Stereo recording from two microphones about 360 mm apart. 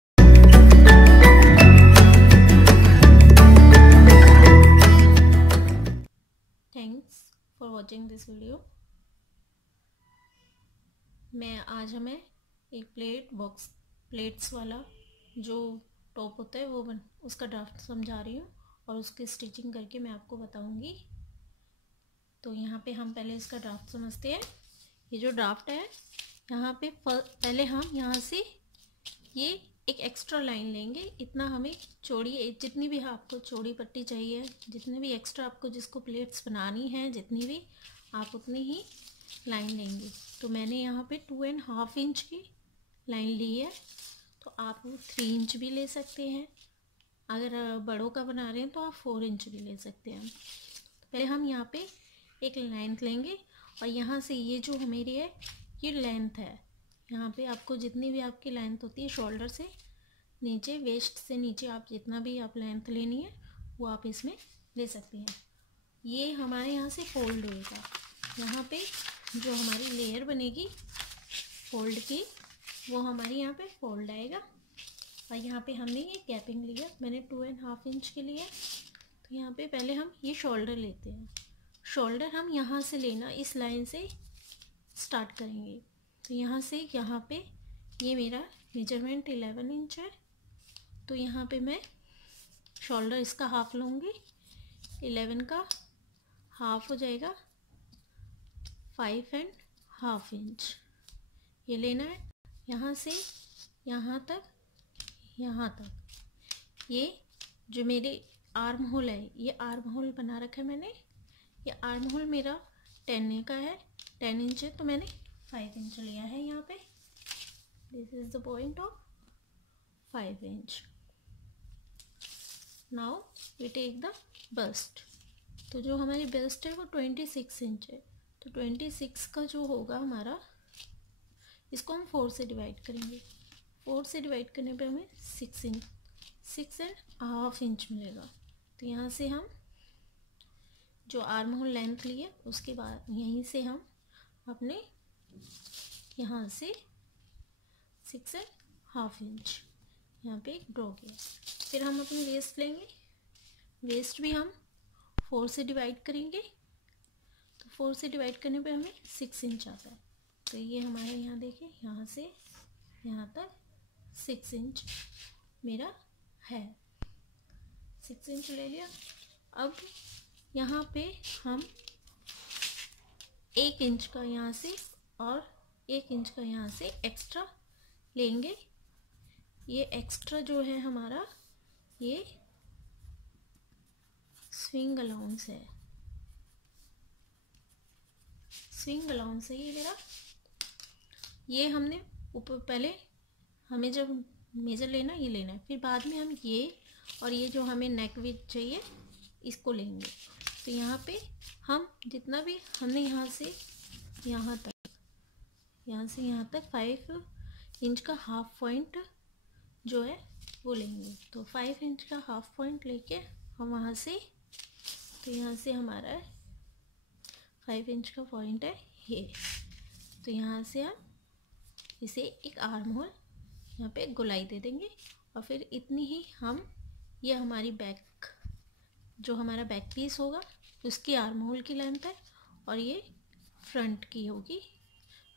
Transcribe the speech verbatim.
Thanks for watching this video. मैं आज हमें एक प्लेट बॉक्स प्लेट्स वाला जो टॉप होता है वो बन उसका ड्राफ्ट समझा रही हूँ और उसकी स्टिचिंग करके मैं आपको बताऊँगी। तो यहाँ पे हम पहले इसका ड्राफ्ट समझते हैं। ये जो ड्राफ्ट है यहाँ पे पहले हम यहाँ से ये एक एक्स्ट्रा लाइन लेंगे। इतना हमें चौड़ी, जितनी भी आपको चौड़ी पट्टी चाहिए, जितने भी एक्स्ट्रा आपको जिसको प्लेट्स बनानी है, जितनी भी आप उतनी ही लाइन लेंगे। तो मैंने यहाँ पे टू एंड हाफ इंच की लाइन ली है। तो आप थ्री इंच भी ले सकते हैं, अगर बड़ों का बना रहे हैं तो आप फोर इंच भी ले सकते हैं। पहले हम यहाँ पे एक लेंथ लेंगे और यहाँ से ये जो हमारी है ये लेंथ है। यहाँ पे आपको जितनी भी आपकी लेंथ होती है शोल्डर से नीचे, वेस्ट से नीचे, आप जितना भी आप लेंथ लेनी है वो आप इसमें ले सकते हैं। ये हमारे यहाँ से फोल्ड होएगा। यहाँ पे जो हमारी लेयर बनेगी फोल्ड की वो हमारी यहाँ पे फोल्ड आएगा। और यहाँ पे हमने ये गैपिंग लिया, मैंने टू एंड हाफ इंच के लिए। तो यहाँ पे पहले हम ये शोल्डर लेते हैं। शोल्डर हम यहाँ से लेना, इस लाइन से स्टार्ट करेंगे। तो यहाँ से यहाँ पे ये मेरा मेजरमेंट इलेवन इंच है। तो यहाँ पे मैं शोल्डर इसका हाफ लूँगी, इलेवन का हाफ हो जाएगा फाइव एंड हाफ इंच ये लेना है। यहाँ से यहाँ तक, यहाँ तक ये जो मेरे आर्म होल है, ये आर्म होल बना रखा है मैंने। ये आर्म होल मेरा टेन का है, टेन इंच है, तो मैंने फाइव इंच लिया है यहाँ पे। This is the point of five inch. Now we take the bast. तो जो हमारी बस्ट है वो ट्वेंटी सिक्स इंच है। तो ट्वेंटी सिक्स का जो होगा हमारा, इसको हम फोर से डिवाइड करेंगे। फोर से डिवाइड करने पे हमें six inch six and half inch मिलेगा। तो यहाँ से हम जो आर्म होल लेंथ लिए उसके बाद यहीं से हम अपने यहाँ से सिक्स एंड हाफ इंच यहाँ पे ड्रॉ किया। फिर हम अपनी वेस्ट लेंगे। वेस्ट भी हम फोर से डिवाइड करेंगे। तो फोर से डिवाइड करने पे हमें सिक्स इंच आता है। तो ये हमारे यहाँ देखिए, यहाँ से यहाँ तक सिक्स इंच मेरा है। सिक्स इंच ले लिया। अब यहाँ पे हम एक इंच का यहाँ से और एक इंच का यहाँ से एक्स्ट्रा लेंगे। ये एक्स्ट्रा जो है हमारा ये स्विंग अलाउंस है। स्विंग अलाउंस है ये मेरा। ये हमने ऊपर पहले हमें जब मेजर लेना ये लेना है, फिर बाद में हम ये और ये जो हमें नेक विड्थ चाहिए इसको लेंगे। तो यहाँ पे हम जितना भी हमने यहाँ से यहाँ तक यहाँ से यहाँ तक फाइव इंच का हाफ पॉइंट जो है वो लेंगे। तो फाइव इंच का हाफ पॉइंट लेके हम वहाँ से, तो यहाँ से हमारा फाइव इंच का पॉइंट है ये। तो यहाँ से हम इसे एक आर्म होल यहाँ पे गोलाई दे देंगे और फिर इतनी ही हम ये हमारी बैक जो हमारा बैक पीस होगा उसकी आर्म होल की लेंथ है और ये फ्रंट की होगी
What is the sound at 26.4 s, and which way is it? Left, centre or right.
Speech, left.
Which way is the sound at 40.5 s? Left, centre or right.
Left.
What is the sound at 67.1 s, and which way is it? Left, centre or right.
Speech, left.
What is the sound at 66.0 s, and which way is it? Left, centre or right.
Speech, centre.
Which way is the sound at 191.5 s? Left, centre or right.
Left.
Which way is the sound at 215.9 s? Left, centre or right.
Centre.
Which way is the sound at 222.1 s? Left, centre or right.
Left.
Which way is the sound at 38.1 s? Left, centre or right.
Left.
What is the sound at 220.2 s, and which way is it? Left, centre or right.
Speech, left.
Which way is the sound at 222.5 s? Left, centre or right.
Left.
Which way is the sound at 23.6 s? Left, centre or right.
Left.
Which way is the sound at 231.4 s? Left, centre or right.
Left.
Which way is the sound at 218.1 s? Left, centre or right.
Left.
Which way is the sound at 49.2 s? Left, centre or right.
Left.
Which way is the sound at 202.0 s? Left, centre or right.
Left.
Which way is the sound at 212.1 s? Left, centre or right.
Left.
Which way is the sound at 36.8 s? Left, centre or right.
Left.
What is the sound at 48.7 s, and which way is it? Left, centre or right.
Speech, left.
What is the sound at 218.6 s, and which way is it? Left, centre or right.
Speech, centre.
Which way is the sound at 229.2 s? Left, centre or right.
Left.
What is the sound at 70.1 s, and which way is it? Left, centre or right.
Speech, left.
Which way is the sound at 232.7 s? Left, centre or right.
Left.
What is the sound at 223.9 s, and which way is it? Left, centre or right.
A woman's voice, left.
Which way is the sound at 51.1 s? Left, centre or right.
Left.